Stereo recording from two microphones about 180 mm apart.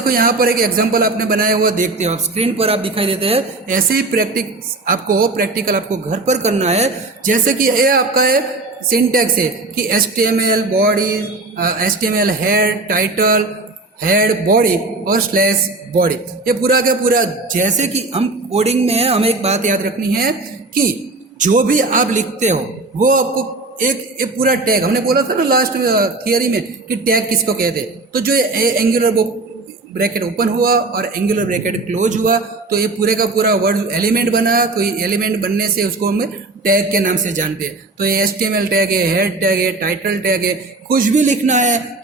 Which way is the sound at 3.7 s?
55° right (ahead or behind).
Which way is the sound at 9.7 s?
50° right (ahead or behind).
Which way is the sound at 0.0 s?
55° right (ahead or behind).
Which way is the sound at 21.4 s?
45° right (ahead or behind).